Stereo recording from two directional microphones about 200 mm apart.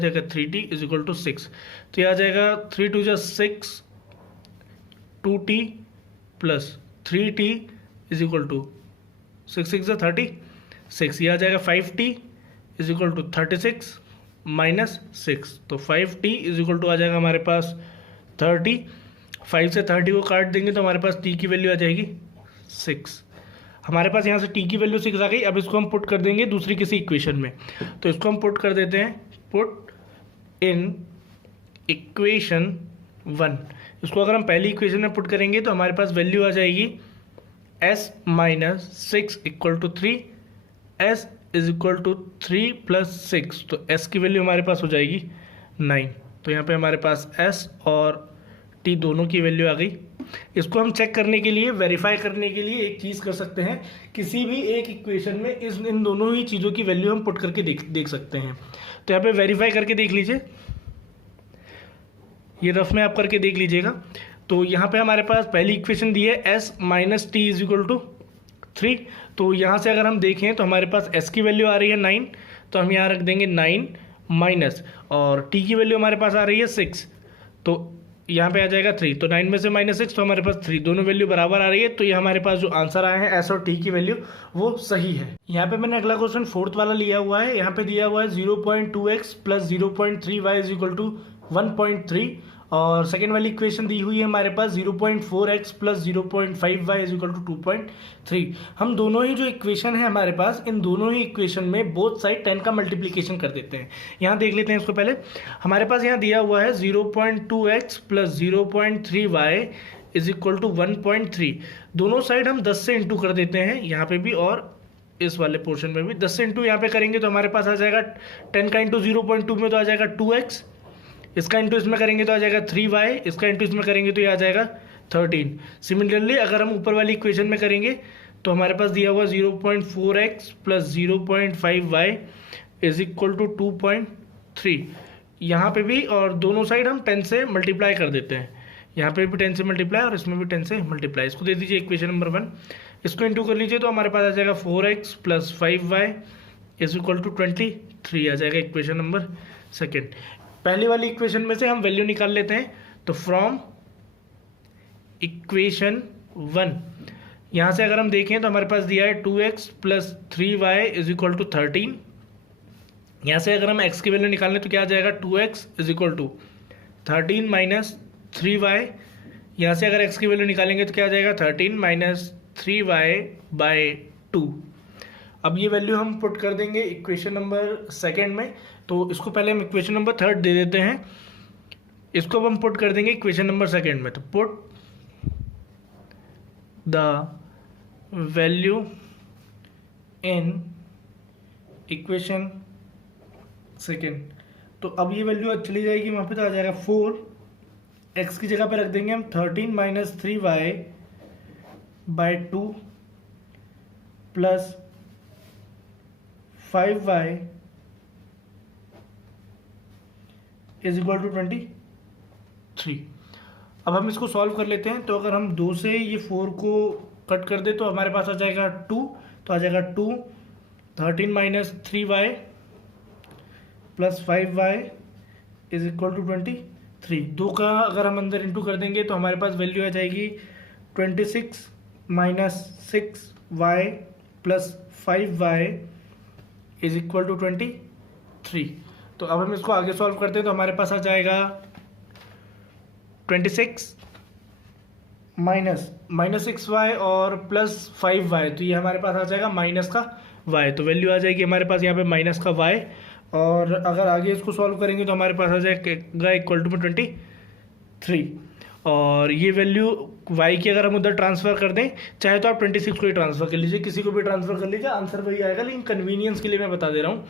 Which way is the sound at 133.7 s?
50° left (ahead or behind).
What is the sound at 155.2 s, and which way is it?
Speech, 50° left (ahead or behind).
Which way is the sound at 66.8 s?
45° left (ahead or behind).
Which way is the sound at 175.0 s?
45° left (ahead or behind).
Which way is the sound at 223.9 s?
35° left (ahead or behind).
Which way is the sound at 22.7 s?
50° left (ahead or behind).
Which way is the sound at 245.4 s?
35° left (ahead or behind).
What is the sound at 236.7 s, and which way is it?
A man's voice, 35° left (ahead or behind).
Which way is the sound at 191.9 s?
30° left (ahead or behind).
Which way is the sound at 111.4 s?
50° left (ahead or behind).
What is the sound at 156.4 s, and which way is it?
Speech, 50° left (ahead or behind).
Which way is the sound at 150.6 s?
20° left (ahead or behind).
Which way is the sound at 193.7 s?
30° left (ahead or behind).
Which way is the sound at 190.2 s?
30° left (ahead or behind).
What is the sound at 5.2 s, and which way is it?
Speech, 50° left (ahead or behind).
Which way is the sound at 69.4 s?
45° left (ahead or behind).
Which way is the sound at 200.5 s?
35° left (ahead or behind).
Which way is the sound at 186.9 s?
50° left (ahead or behind).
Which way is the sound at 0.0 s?
50° left (ahead or behind).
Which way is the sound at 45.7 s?
50° left (ahead or behind).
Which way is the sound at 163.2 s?
50° left (ahead or behind).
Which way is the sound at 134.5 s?
50° left (ahead or behind).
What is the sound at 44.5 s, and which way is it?
A man's voice, 40° left (ahead or behind).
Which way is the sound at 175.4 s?
30° left (ahead or behind).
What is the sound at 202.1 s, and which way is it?
Speech, 35° left (ahead or behind).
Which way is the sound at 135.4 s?
50° left (ahead or behind).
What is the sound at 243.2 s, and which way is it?
Speech, 50° left (ahead or behind).